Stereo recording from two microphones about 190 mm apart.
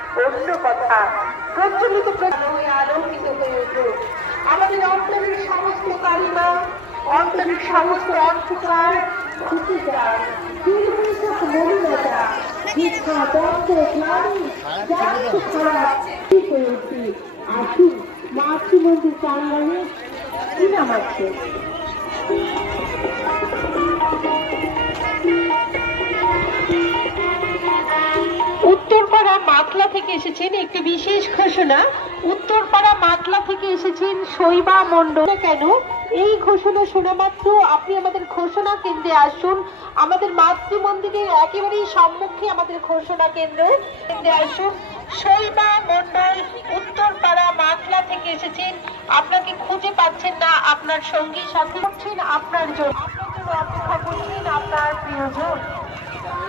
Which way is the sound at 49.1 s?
25° left (ahead or behind).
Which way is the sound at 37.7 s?
30° right (ahead or behind).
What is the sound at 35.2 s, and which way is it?
A woman's voice, 30° right (ahead or behind).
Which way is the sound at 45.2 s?
60° left (ahead or behind).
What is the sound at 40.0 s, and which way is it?
Speech, 20° right (ahead or behind).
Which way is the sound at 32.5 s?
40° left (ahead or behind).